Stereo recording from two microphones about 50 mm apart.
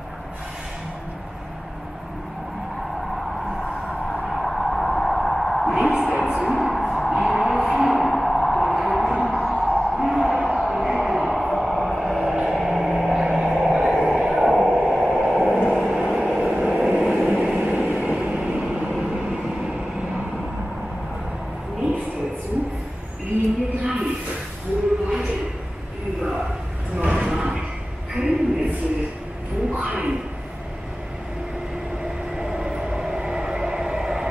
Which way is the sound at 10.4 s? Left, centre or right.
Centre.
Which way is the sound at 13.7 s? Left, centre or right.
Centre.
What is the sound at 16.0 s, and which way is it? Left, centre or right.
Vehicle, centre.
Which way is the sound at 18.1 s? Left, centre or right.
Centre.